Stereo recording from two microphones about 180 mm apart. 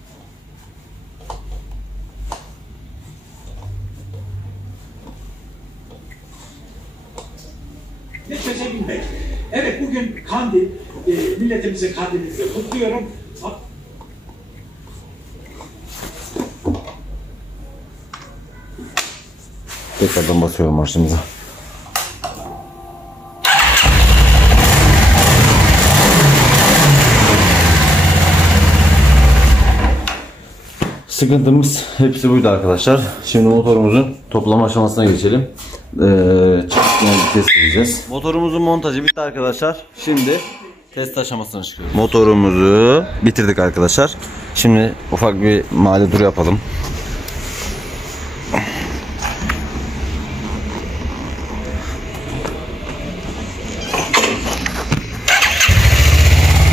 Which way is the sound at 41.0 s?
35° left (ahead or behind).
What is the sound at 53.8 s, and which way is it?
Vehicle, centre (ahead or behind).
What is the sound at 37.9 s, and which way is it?
Speech, centre (ahead or behind).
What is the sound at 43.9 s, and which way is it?
Speech, 15° right (ahead or behind).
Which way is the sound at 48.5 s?
Centre (ahead or behind).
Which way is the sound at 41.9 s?
Centre (ahead or behind).